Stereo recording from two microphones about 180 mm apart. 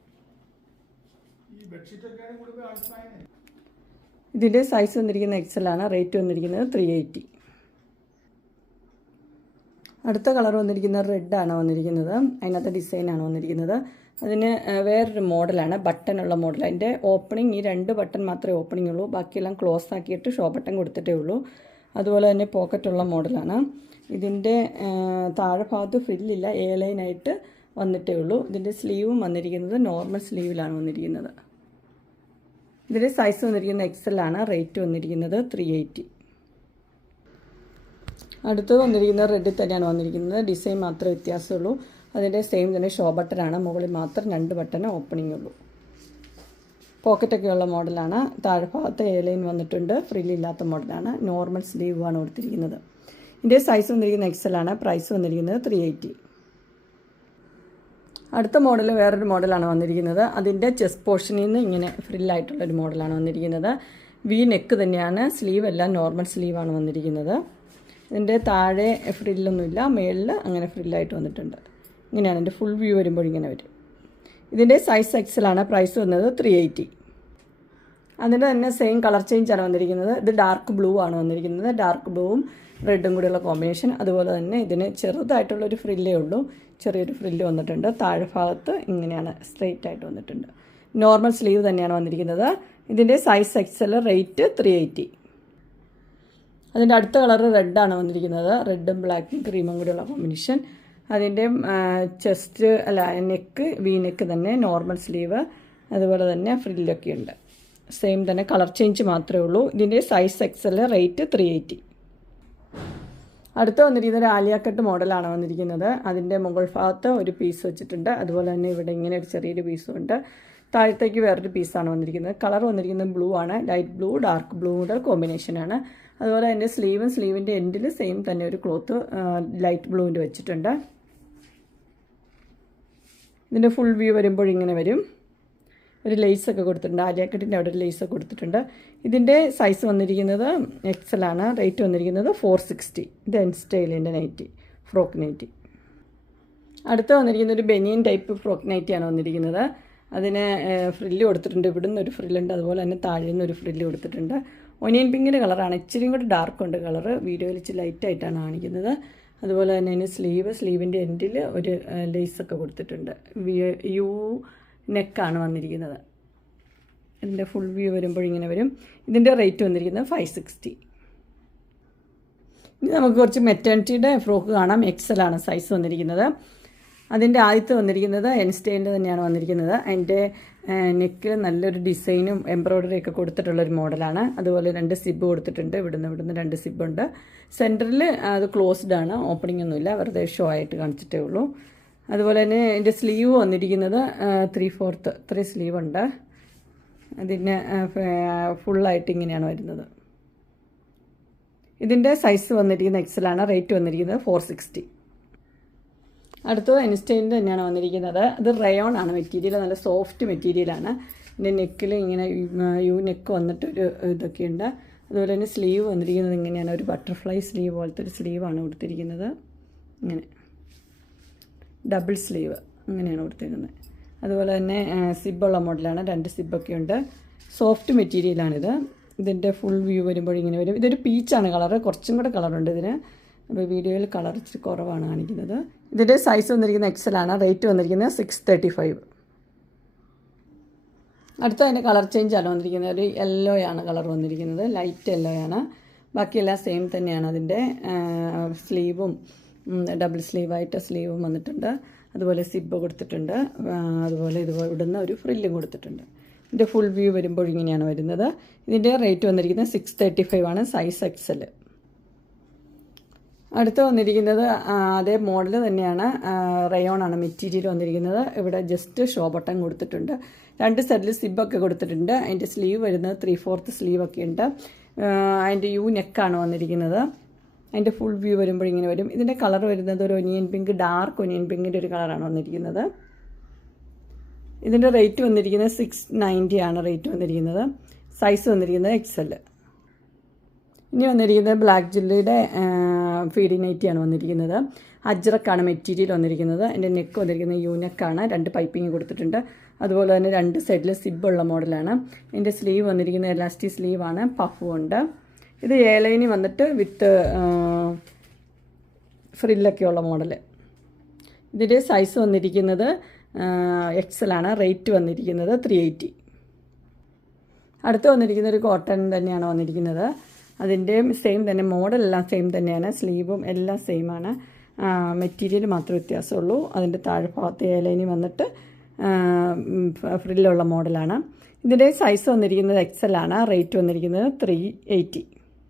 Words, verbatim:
ഇതിൻ്റെ സൈസ് വന്നിരിക്കുന്ന എക്സലാണ്. റേറ്റ് വന്നിരിക്കുന്നത് ത്രീ എയ്റ്റി. അടുത്ത കളർ വന്നിരിക്കുന്നത് റെഡാണ് വന്നിരിക്കുന്നത്. അതിനകത്ത് ഡിസൈനാണ് വന്നിരിക്കുന്നത്. അതിന് വേറൊരു മോഡലാണ്, ബട്ടണുള്ള മോഡൽ. അതിൻ്റെ ഓപ്പണിങ് ഈ രണ്ട് ബട്ടൺ മാത്രമേ ഓപ്പണിംഗ് ഉള്ളൂ, ബാക്കിയെല്ലാം ക്ലോസ് ആക്കിയിട്ട് ഷോ ബട്ടൺ കൊടുത്തിട്ടേ ഉള്ളൂ. അതുപോലെ തന്നെ പോക്കറ്റുള്ള മോഡലാണ്. ഇതിൻ്റെ താഴെ ഭാഗത്ത് ഫ്രില്ലില്ല, എ ലൈനായിട്ട് വന്നിട്ടേ ഉള്ളൂ. ഇതിൻ്റെ സ്ലീവും വന്നിരിക്കുന്നത് നോർമൽ സ്ലീവിലാണ് വന്നിരിക്കുന്നത്. ഇതിൻ്റെ സൈസ് വന്നിരിക്കുന്നത് എക്സലാണ്. റേറ്റ് വന്നിരിക്കുന്നത് ത്രീ എയ്റ്റി. അടുത്തത് വന്നിരിക്കുന്നത് റെഡിൽ തന്നെയാണ് വന്നിരിക്കുന്നത്. ഡിസൈൻ മാത്രമേ വ്യത്യാസമുള്ളൂ. അതിൻ്റെ സെയിം തന്നെ ഷോ ബട്ടനാണ്. മുകളിൽ മാത്രം രണ്ട് ബട്ടൺ ഓപ്പണിംഗ് ഉള്ളൂ. പോക്കറ്റൊക്കെയുള്ള മോഡലാണ്. താഴെ ഭാഗത്ത് എ ലൈൻ വന്നിട്ടുണ്ട്. ഫ്രില്ലില്ലാത്ത മോഡലാണ്. നോർമൽ സ്ലീവാണ് കൊടുത്തിരിക്കുന്നത്. ഇതിൻ്റെ സൈസ് വന്നിരിക്കുന്നത് എക്സലാണ്. പ്രൈസ് വന്നിരിക്കുന്നത് ത്രീ എയ്റ്റി. അടുത്ത മോഡൽ വേറൊരു മോഡലാണ് വന്നിരിക്കുന്നത്. അതിൻ്റെ ചെസ്റ്റ് പോർഷനിൽ നിന്ന് ഇങ്ങനെ ഫ്രില്ലായിട്ടുള്ളൊരു മോഡലാണ് വന്നിരിക്കുന്നത്. വി നെക്ക് തന്നെയാണ്. സ്ലീവ് എല്ലാം നോർമൽ സ്ലീവാണ് വന്നിരിക്കുന്നത്. ഇതിൻ്റെ താഴെ ഫ്രില്ലൊന്നുമില്ല, മേളിൽ അങ്ങനെ ഫ്രില്ലായിട്ട് വന്നിട്ടുണ്ട്. ഇങ്ങനെയാണ് എൻ്റെ ഫുൾ വ്യൂ വരുമ്പോൾ ഇങ്ങനെ വരും. ഇതിൻ്റെ സൈസ് എക്സലാണ്. പ്രൈസ് വന്നത് ത്രീ എയ്റ്റി. അതിൻ്റെ തന്നെ സെയിം കളർ ചേഞ്ചാണ് വന്നിരിക്കുന്നത്. ഇത് ഡാർക്ക് ബ്ലൂ ആണ് വന്നിരിക്കുന്നത്. ഡാർക്ക് ബ്ലൂവും റെഡും കൂടിയുള്ള കോമ്പിനേഷൻ. അതുപോലെ തന്നെ ഇതിന് ചെറുതായിട്ടുള്ളൊരു ഫ്രില്ലേ ഉള്ളൂ. ചെറിയൊരു ഫ്രില്ല് വന്നിട്ടുണ്ട്. താഴെ ഭാഗത്ത് ഇങ്ങനെയാണ് സ്ട്രെയിറ്റ് ആയിട്ട് വന്നിട്ടുണ്ട്. നോർമൽ സ്ലീവ് തന്നെയാണ് വന്നിരിക്കുന്നത്. ഇതിൻ്റെ size Excel. Rate three eighty. അതിൻ്റെ അടുത്ത കളർ റെഡാണ് വന്നിരിക്കുന്നത്. റെഡും ബ്ലാക്കും ക്രീമും കൂടിയുള്ള കോമ്പിനേഷൻ. അതിൻ്റെ ചെസ്റ്റ് അല്ല നെക്ക് വി നെക്ക് തന്നെ, നോർമൽ സ്ലീവ്, അതുപോലെ തന്നെ ഫ്രില്ലൊക്കെ ഉണ്ട്. സെയിം തന്നെ കളർ ചേഞ്ച് മാത്രമേ ഉള്ളൂ. ഇതിൻ്റെ size Excel. Rate three eighty. അടുത്ത വന്നിരിക്കുന്നത് ഒരു ആലിയ കട്ട് മോഡലാണ് വന്നിരിക്കുന്നത്. അതിൻ്റെ മുകൾ ഭാഗത്ത് ഒരു പീസ് വെച്ചിട്ടുണ്ട്. അതുപോലെ തന്നെ ഇവിടെ ഇങ്ങനെ ഒരു ചെറിയൊരു പീസും ഉണ്ട്. താഴത്തേക്ക് വേറൊരു പീസാണ് വന്നിരിക്കുന്നത്. കളർ വന്നിരിക്കുന്നത് ബ്ലൂ ആണ്. ലൈറ്റ് ബ്ലൂ ഡാർക്ക് ബ്ലൂ കൂടെ കോമ്പിനേഷനാണ്. അതുപോലെ അതിൻ്റെ സ്ലീവും സ്ലീവിൻ്റെ എൻഡിൽ സെയിം തന്നെ ഒരു ക്ലോത്ത് ലൈറ്റ് ബ്ലൂവിൻ്റെ വെച്ചിട്ടുണ്ട്. ഇതിൻ്റെ ഫുൾ വ്യൂ വരുമ്പോൾ ഇങ്ങനെ വരും. ഒരു ലേസൊക്കെ കൊടുത്തിട്ടുണ്ട്. ആലിയ കട്ടിൻ്റെ അവിടെ ഒരു ലേസൊക്കെ കൊടുത്തിട്ടുണ്ട്. ഇതിൻ്റെ സൈസ് വന്നിരിക്കുന്നത് എക്സലാണ്. റേറ്റ് വന്നിരിക്കുന്നത് ഫോർ സിക്സ്റ്റി. ഇത് എൻ സ്റ്റൈലിൻ്റെ നൈറ്റി, ഫ്രോക്ക് നൈറ്റി. അടുത്ത് വന്നിരിക്കുന്ന ഒരു ബനിയൻ ടൈപ്പ് ഫ്രോക്ക് നൈറ്റിയാണ് വന്നിരിക്കുന്നത്. അതിന് ഫ്രില്ല് കൊടുത്തിട്ടുണ്ട്. ഇവിടുന്ന് ഒരു ഫ്രില്ലുണ്ട്. അതുപോലെ തന്നെ താഴെ നിന്ന് ഒരു ഫ്രില്ല് കൊടുത്തിട്ടുണ്ട്. ഒനിയൻ പിങ്കിൻ്റെ കളറാണ്. ഇച്ചിരിയും കൂടി ഡാർക്കുണ്ട് കളറ്. വീഡിയോയിൽ ഇച്ചിരി ലൈറ്റായിട്ടാണ് കാണിക്കുന്നത്. അതുപോലെ തന്നെ അതിന് സ്ലീവ് സ്ലീവിൻ്റെ എൻഡിൽ ഒരു ലേസൊക്കെ കൊടുത്തിട്ടുണ്ട്. യു നെക്കാണ് വന്നിരിക്കുന്നത്. ഇതിൻ്റെ ഫുൾ വ്യൂ വരുമ്പോൾ ഇങ്ങനെ വരും. ഇതിൻ്റെ റേറ്റ് വന്നിരിക്കുന്നത് ഫൈവ് സിക്സ്റ്റി. ഇനി നമുക്ക് കുറച്ച് മെറ്റേണിറ്റിയുടെ ഫ്രോക്ക് കാണാം. എക്സലാണ് സൈസ് വന്നിരിക്കുന്നത്. അതിൻ്റെ ആദ്യത്തെ വന്നിരിക്കുന്നത് എൻസ്റ്റൈൻ്റെ തന്നെയാണ് വന്നിരിക്കുന്നത്. അതിൻ്റെ നെക്ക് നല്ലൊരു ഡിസൈനും എംബ്രോയ്ഡറി ഒക്കെ കൊടുത്തിട്ടുള്ളൊരു മോഡലാണ്. അതുപോലെ രണ്ട് സിബ് കൊടുത്തിട്ടുണ്ട്. ഇവിടുന്ന് ഇവിടുന്ന് രണ്ട് സിബുണ്ട്. സെൻറ്ററിൽ അത് ക്ലോസ്ഡ് ആണ്, ഓപ്പണിംഗ് ഒന്നുമില്ല, വെറുതെ ഷോ ആയിട്ട് കാണിച്ചിട്ടേ ഉള്ളൂ. അതുപോലെ തന്നെ ഇതിൻ്റെ സ്ലീവ് വന്നിരിക്കുന്നത് ത്രീ ഫോർത്ത് ത്രീ സ്ലീവ് ഉണ്ട്. അതിന് ഫുള്ളായിട്ട് ഇങ്ങനെയാണ് വരുന്നത്. ഇതിൻ്റെ സൈസ് വന്നിരിക്കുന്നത് എക്സലാണ്. റേറ്റ് വന്നിരിക്കുന്നത് ഫോർ സിക്സ്റ്റി. അടുത്തത് എൻസ്റ്റൈൻ്റെ തന്നെയാണ് വന്നിരിക്കുന്നത്. അത് റയോൺ ആണ് മെറ്റീരിയൽ, നല്ല സോഫ്റ്റ് മെറ്റീരിയലാണ്. ഇതിൻ്റെ നെക്കിൽ ഇങ്ങനെ യു നെക്ക് വന്നിട്ടൊരു ഇതൊക്കെയുണ്ട്. അതുപോലെ തന്നെ സ്ലീവ് വന്നിരിക്കുന്നത് ഇങ്ങനെയാണ്, ഒരു ബട്ടർഫ്ലൈ സ്ലീവ് പോലത്തെ ഒരു സ്ലീവാണ് കൊടുത്തിരിക്കുന്നത്. ഇങ്ങനെ ഡബിൾ സ്ലീവ് അങ്ങനെയാണ് കൊടുത്തിരിക്കുന്നത്. അതുപോലെ തന്നെ സിബുള്ള മോഡലാണ്, രണ്ട് സിബൊക്കെ ഉണ്ട്. സോഫ്റ്റ് മെറ്റീരിയലാണിത്. ഇതിൻ്റെ ഫുൾ വ്യൂ വരുമ്പോൾ ഇങ്ങനെ വരും. ഇതൊരു പീച്ചാണ് കളറ്, കുറച്ചും കൂടെ കളറുണ്ട് ഇതിന്. അപ്പോൾ വീഡിയോയിൽ കളർ ഇച്ചിരി കുറവാണ് കാണിക്കുന്നത്. ഇതിൻ്റെ സൈസ് വന്നിരിക്കുന്നത് എക്സലാണ്. റേറ്റ് വന്നിരിക്കുന്നത് സിക്സ് തേർട്ടി ഫൈവ്. അടുത്ത അതിൻ്റെ കളർ ചേഞ്ചാണ് വന്നിരിക്കുന്നത്. ഒരു യെല്ലോ ആണ് കളർ വന്നിരിക്കുന്നത്, ലൈറ്റ് യെല്ലോ ആണ്. ബാക്കിയെല്ലാം സെയിം തന്നെയാണ്. അതിൻ്റെ സ്ലീവും ഡബിൾ സ്ലീവായിട്ട് സ്ലീവും വന്നിട്ടുണ്ട്. അതുപോലെ സിബ് കൊടുത്തിട്ടുണ്ട്. അതുപോലെ ഇതുപോലെ ഇടുന്ന ഒരു ഫ്രില്ലും കൊടുത്തിട്ടുണ്ട്. ഇതിൻ്റെ ഫുൾ വ്യൂ വരുമ്പോൾ ഇങ്ങനെയാണ് വരുന്നത്. ഇതിൻ്റെ റേറ്റ് വന്നിരിക്കുന്നത് സിക്സ് തേർട്ടി ഫൈവ് ആണ്, സൈസ് എക്സൽ. അടുത്ത് വന്നിരിക്കുന്നത് അതേ മോഡൽ തന്നെയാണ്, റയോൺ ആണ് മെറ്റീരിയൽ വന്നിരിക്കുന്നത്. ഇവിടെ ജസ്റ്റ് ഷോ ബട്ടൺ കൊടുത്തിട്ടുണ്ട്. രണ്ട് സൈഡിൽ സിബൊക്കെ കൊടുത്തിട്ടുണ്ട്. അതിൻ്റെ സ്ലീവ് വരുന്നത് ത്രീ ഫോർത്ത് സ്ലീവൊക്കെ ഉണ്ട്. അതിൻ്റെ യു നെക്കാണ് വന്നിരിക്കുന്നത്. അതിൻ്റെ ഫുൾ വ്യൂ വരുമ്പോൾ ഇങ്ങനെ വരും. ഇതിൻ്റെ കളർ വരുന്നത് ഒരു ഒനിയൻ പിങ്ക്, ഡാർക്ക് ഒനിയൻ പിങ്കിൻ്റെ ഒരു കളറാണ് വന്നിരിക്കുന്നത്. ഇതിൻ്റെ റേറ്റ് വന്നിരിക്കുന്നത് സിക്സ് നയൻറ്റി ആണ് റേറ്റ് വന്നിരിക്കുന്നത്. സൈസ് വന്നിരിക്കുന്നത് എക്സൽ. ഇനി വന്നിരിക്കുന്നത് ബ്ലാക്ക് ജില്ലിയുടെ ഫീഡിങ് നൈറ്റിയാണ് വന്നിരിക്കുന്നത്. അജ്രക്കാണ് മെറ്റീരിയൽ വന്നിരിക്കുന്നത്. എൻ്റെ നെക്ക് വന്നിരിക്കുന്നത് യു നെക്കാണ്, രണ്ട് പൈപ്പിങ് കൊടുത്തിട്ടുണ്ട്. അതുപോലെ തന്നെ രണ്ട് സൈഡിൽ സിബുള്ള മോഡലാണ്. എൻ്റെ സ്ലീവ് വന്നിരിക്കുന്നത് എലാസ്റ്റിക് സ്ലീവാണ്, പഫും ഉണ്ട്. ഇത് എ ലൈനി വന്നിട്ട് വിത്ത് ഫ്രില്ലൊക്കെയുള്ള മോഡൽ. ഇതിൻ്റെ സൈസ് വന്നിരിക്കുന്നത് എക്സലാണ്. റേറ്റ് വന്നിരിക്കുന്നത് ത്രീ എയ്റ്റി. അടുത്ത് വന്നിരിക്കുന്നത് ഒരു കോട്ടൺ തന്നെയാണ് വന്നിരിക്കുന്നത്. അതിൻ്റെയും സെയിം തന്നെ, മോഡലെല്ലാം സെയിം തന്നെയാണ്, സ്ലീവും എല്ലാം സെയിമാണ്. മെറ്റീരിയൽ മാത്രമേ വ്യത്യാസമുള്ളൂ. അതിൻ്റെ താഴ്ഭാഗത്ത് ഏലൈനി വന്നിട്ട് ഫ്രില്ലുള്ള മോഡലാണ്. ഇതിൻ്റെ സൈസ് വന്നിരിക്കുന്നത് എക്സലാണ്. റേറ്റ് വന്നിരിക്കുന്നത് ത്രീ എയ്റ്റി.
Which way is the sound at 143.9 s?
20° left (ahead or behind).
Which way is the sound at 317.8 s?
15° left (ahead or behind).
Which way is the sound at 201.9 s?
15° left (ahead or behind).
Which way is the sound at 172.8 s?
20° left (ahead or behind).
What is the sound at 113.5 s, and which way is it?
Speech, 20° left (ahead or behind).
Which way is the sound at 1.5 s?
15° left (ahead or behind).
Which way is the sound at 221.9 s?
15° left (ahead or behind).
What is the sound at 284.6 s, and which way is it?
Speech, 10° left (ahead or behind).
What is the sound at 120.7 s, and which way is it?
A woman's voice, 15° left (ahead or behind).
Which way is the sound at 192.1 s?
15° left (ahead or behind).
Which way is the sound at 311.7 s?
25° left (ahead or behind).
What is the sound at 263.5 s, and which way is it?
A woman's voice, 15° left (ahead or behind).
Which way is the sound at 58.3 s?
15° left (ahead or behind).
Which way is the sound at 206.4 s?
20° left (ahead or behind).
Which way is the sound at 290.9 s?
20° left (ahead or behind).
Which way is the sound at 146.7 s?
20° left (ahead or behind).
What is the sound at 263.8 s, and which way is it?
Speech, 15° left (ahead or behind).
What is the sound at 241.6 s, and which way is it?
A woman's voice, 25° left (ahead or behind).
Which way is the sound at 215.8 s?
20° left (ahead or behind).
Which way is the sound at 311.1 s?
25° left (ahead or behind).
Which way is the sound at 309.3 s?
20° left (ahead or behind).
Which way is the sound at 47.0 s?
20° left (ahead or behind).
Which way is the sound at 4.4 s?
15° left (ahead or behind).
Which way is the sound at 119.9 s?
15° left (ahead or behind).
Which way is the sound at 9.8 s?
15° left (ahead or behind).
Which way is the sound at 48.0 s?
20° left (ahead or behind).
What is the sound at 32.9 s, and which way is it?
A woman's voice, 15° left (ahead or behind).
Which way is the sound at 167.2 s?
10° left (ahead or behind).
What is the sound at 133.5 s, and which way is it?
A woman's voice, 20° left (ahead or behind).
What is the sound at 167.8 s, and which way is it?
A woman's voice, 15° left (ahead or behind).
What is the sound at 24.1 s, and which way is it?
Speech, 20° left (ahead or behind).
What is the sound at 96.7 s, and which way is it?
A woman's voice, 25° left (ahead or behind).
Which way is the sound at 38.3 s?
25° left (ahead or behind).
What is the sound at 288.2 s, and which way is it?
A woman's voice, 10° left (ahead or behind).